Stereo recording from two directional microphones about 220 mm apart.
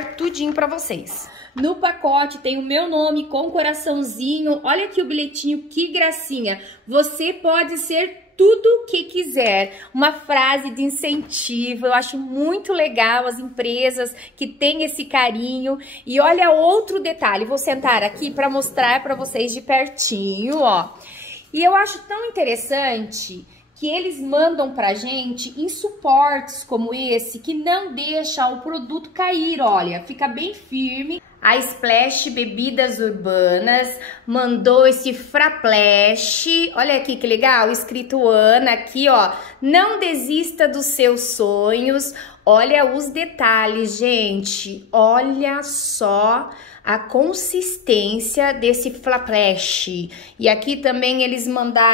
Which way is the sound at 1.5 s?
20° right (ahead or behind).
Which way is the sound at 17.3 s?
10° right (ahead or behind).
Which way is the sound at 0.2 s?
Centre (ahead or behind).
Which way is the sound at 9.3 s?
10° right (ahead or behind).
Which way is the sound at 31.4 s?
10° left (ahead or behind).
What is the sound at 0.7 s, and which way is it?
A woman's voice, centre (ahead or behind).